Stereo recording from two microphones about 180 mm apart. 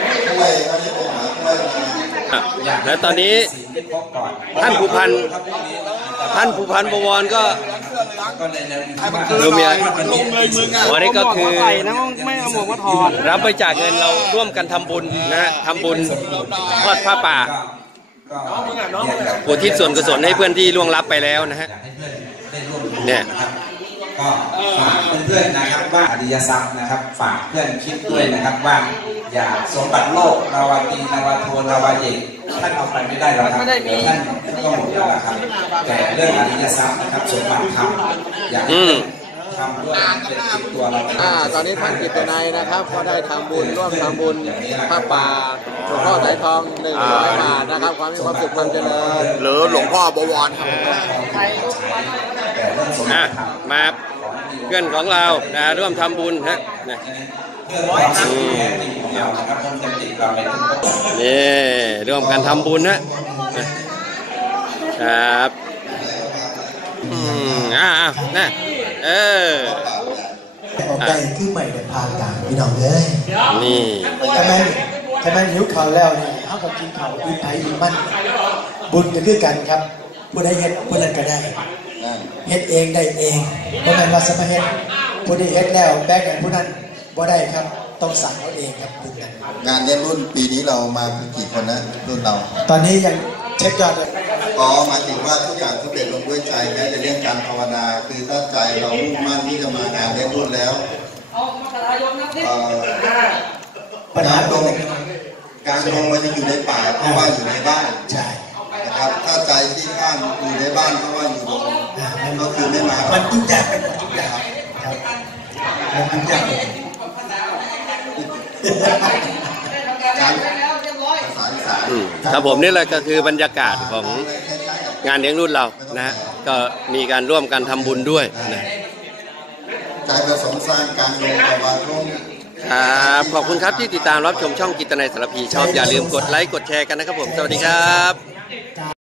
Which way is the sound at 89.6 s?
20° left (ahead or behind).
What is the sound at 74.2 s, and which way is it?
Speech, 15° left (ahead or behind).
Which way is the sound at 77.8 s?
25° left (ahead or behind).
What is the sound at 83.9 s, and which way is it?
A man's voice, 25° left (ahead or behind).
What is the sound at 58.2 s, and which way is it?
A man's voice, centre (ahead or behind).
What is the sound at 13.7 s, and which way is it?
A man's voice, 45° right (ahead or behind).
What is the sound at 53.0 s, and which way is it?
A man's voice, 5° left (ahead or behind).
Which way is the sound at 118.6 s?
40° left (ahead or behind).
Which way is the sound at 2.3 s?
5° left (ahead or behind).